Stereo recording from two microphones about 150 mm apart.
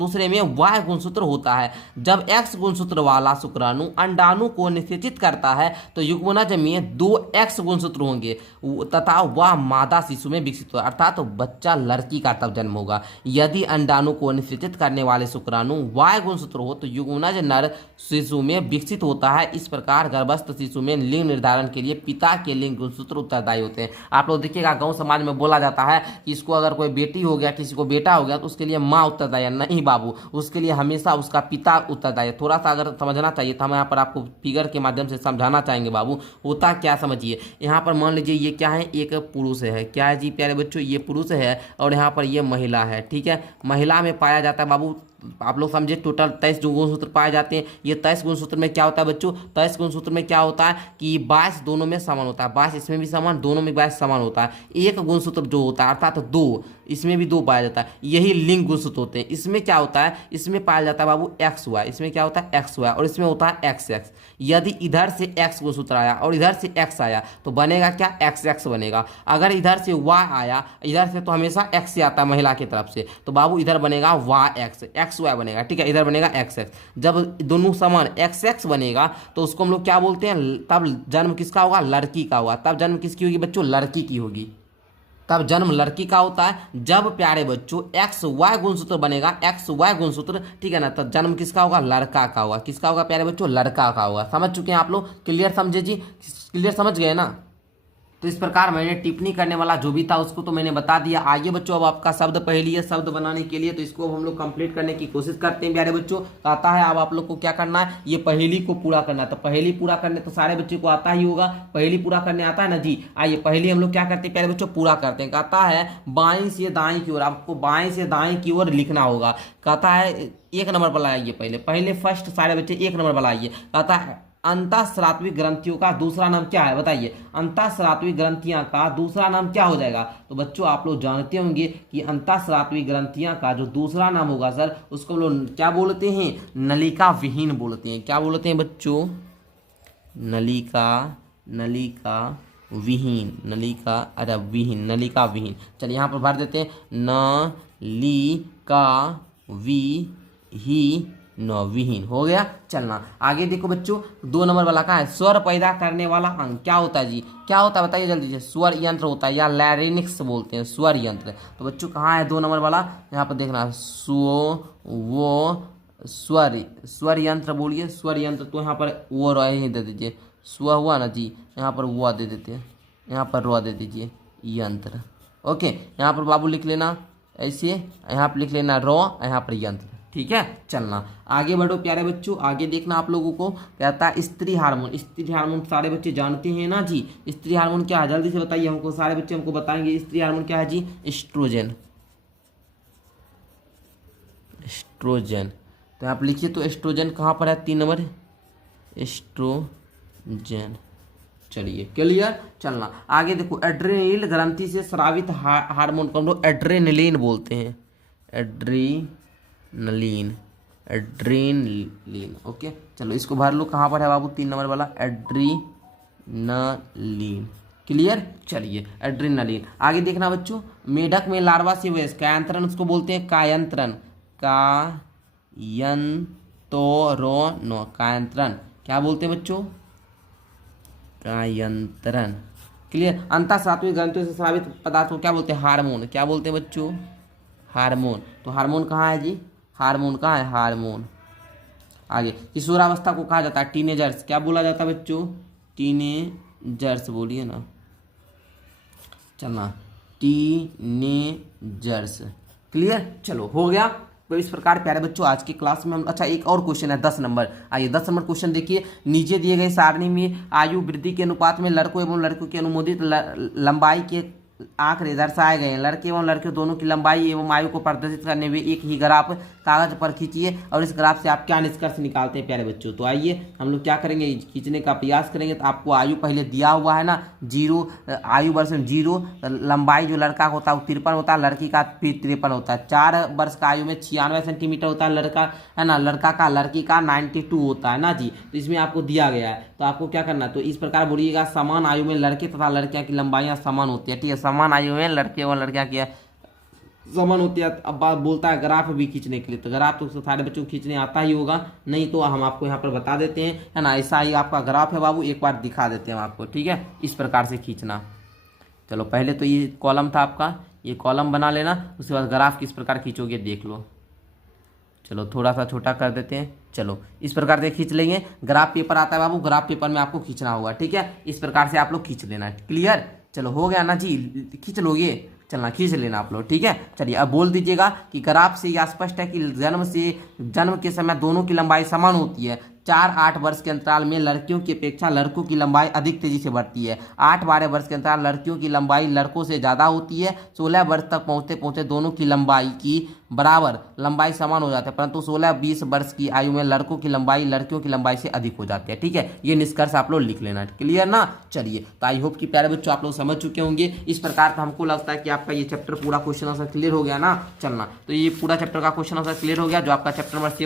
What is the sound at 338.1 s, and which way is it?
Speech, 20° right (ahead or behind).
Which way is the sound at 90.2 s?
50° right (ahead or behind).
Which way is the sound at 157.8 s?
25° right (ahead or behind).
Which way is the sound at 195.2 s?
40° right (ahead or behind).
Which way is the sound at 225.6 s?
45° right (ahead or behind).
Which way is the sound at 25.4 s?
15° right (ahead or behind).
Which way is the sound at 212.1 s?
25° right (ahead or behind).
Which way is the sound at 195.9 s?
20° right (ahead or behind).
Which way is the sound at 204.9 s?
40° right (ahead or behind).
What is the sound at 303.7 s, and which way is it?
Speech, 35° right (ahead or behind).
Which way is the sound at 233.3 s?
30° right (ahead or behind).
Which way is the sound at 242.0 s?
30° right (ahead or behind).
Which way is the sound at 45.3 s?
55° right (ahead or behind).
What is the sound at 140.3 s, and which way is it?
Speech, 50° right (ahead or behind).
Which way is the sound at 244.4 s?
55° right (ahead or behind).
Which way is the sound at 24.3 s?
10° left (ahead or behind).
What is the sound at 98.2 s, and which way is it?
Speech, 15° right (ahead or behind).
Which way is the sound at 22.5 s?
35° right (ahead or behind).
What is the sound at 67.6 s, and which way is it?
Speech, 50° right (ahead or behind).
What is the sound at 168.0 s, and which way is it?
Speech, 30° right (ahead or behind).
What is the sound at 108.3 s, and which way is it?
Speech, 50° right (ahead or behind).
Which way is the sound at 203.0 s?
15° right (ahead or behind).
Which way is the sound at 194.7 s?
65° right (ahead or behind).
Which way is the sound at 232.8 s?
45° right (ahead or behind).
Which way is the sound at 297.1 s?
55° right (ahead or behind).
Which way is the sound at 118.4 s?
50° right (ahead or behind).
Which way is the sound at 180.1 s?
15° right (ahead or behind).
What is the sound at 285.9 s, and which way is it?
Speech, 25° right (ahead or behind).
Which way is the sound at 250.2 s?
30° right (ahead or behind).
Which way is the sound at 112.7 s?
70° right (ahead or behind).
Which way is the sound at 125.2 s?
60° right (ahead or behind).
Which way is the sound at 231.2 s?
60° right (ahead or behind).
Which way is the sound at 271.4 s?
40° right (ahead or behind).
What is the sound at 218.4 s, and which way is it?
Speech, 10° right (ahead or behind).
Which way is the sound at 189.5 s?
60° right (ahead or behind).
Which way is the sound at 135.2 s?
35° right (ahead or behind).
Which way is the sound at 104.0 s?
15° right (ahead or behind).